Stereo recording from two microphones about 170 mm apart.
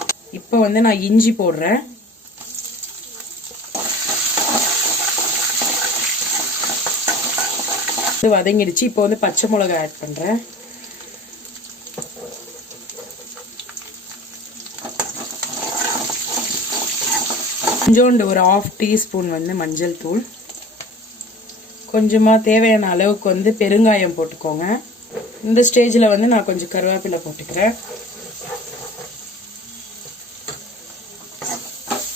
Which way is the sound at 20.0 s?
40° left (ahead or behind).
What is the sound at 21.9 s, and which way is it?
Speech, 50° left (ahead or behind).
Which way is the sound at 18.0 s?
50° left (ahead or behind).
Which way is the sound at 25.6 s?
45° left (ahead or behind).